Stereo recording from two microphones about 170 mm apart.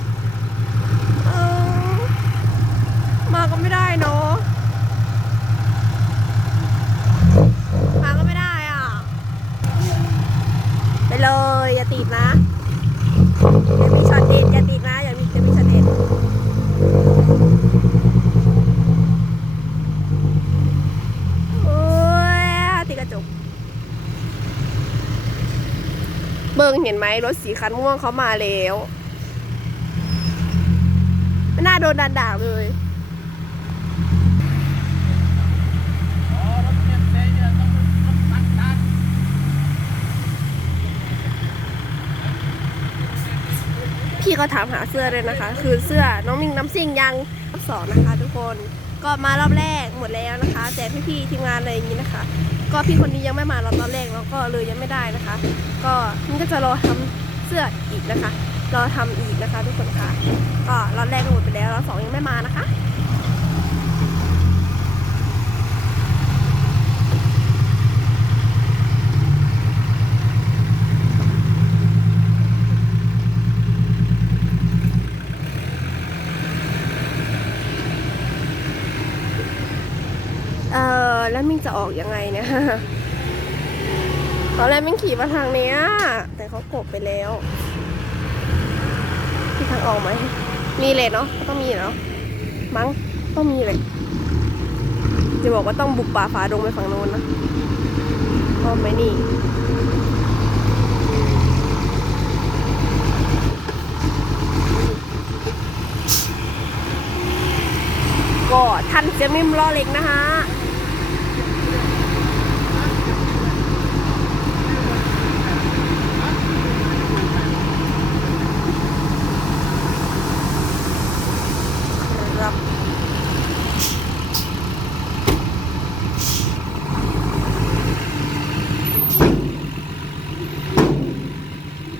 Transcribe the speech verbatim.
เออมาก็ไม่ได้เนาะมาก็ไม่ได้อ่ะไปเลยอย่าติดนะอย่ามีช็อตเด็ดอย่าติดนะอย่ามีอย่ามีช็อตเด็ดโอ้ยติดกระจกเบิ่งเห็นไหมรถสีคันม่วงเขามาแล้วไม่น่าโดนด่าเลยพี่เขาถามหาเสื้อเลยนะคะคือเสื้อน้องมิงน้ำซิ่งยังรอบสองนะคะทุกคนก็มารอบแรกหมดแล้วนะคะแต่พี่ๆทีมงานอะไรอย่างนี้นะคะก็พี่คนนี้ยังไม่มารอบตอนแรกแล้วก็เลยยังไม่ได้นะคะก็นี่ก็จะรอทำเสื้ออีกนะคะรอทำอีกนะคะทุกคนค่ะก็รอบแรกก็หมดไปแล้วรอบสองยังไม่มานะคะเออแล้วมิ่งจะออกยังไงเนี่ยตอนแรกมิ่งขี่มาทางเนี้ยแต่เขากบไปแล้วมีทางออกไหมมีเลยเนาะต้องมีเนาะมั้งต้องมีเลยจะบอกว่าต้องบุกป่าฝ่าดงไปฝั่งโน้นนะพอไหมนี่ก็ทันเสียมิมล้อเล็กนะคะ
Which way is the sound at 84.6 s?
25° left (ahead or behind).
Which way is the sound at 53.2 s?
5° left (ahead or behind).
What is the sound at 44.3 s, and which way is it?
Speech, 20° right (ahead or behind).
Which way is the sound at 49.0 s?
Centre (ahead or behind).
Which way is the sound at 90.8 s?
Centre (ahead or behind).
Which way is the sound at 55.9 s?
10° left (ahead or behind).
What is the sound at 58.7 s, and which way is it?
Speech, 10° left (ahead or behind).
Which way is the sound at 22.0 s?
10° left (ahead or behind).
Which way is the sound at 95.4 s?
10° left (ahead or behind).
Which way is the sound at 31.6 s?
15° left (ahead or behind).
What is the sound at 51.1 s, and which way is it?
Speech, 5° right (ahead or behind).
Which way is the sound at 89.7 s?
15° left (ahead or behind).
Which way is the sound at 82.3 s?
5° left (ahead or behind).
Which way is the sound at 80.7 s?
15° left (ahead or behind).